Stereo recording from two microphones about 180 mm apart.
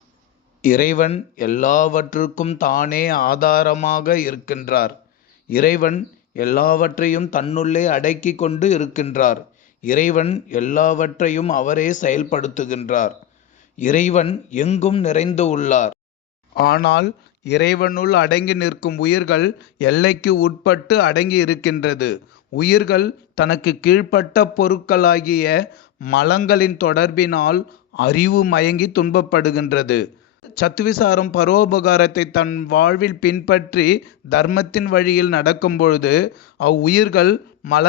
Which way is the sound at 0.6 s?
50° left (ahead or behind).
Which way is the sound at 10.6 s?
50° left (ahead or behind).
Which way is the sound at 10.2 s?
35° left (ahead or behind).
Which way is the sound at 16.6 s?
60° left (ahead or behind).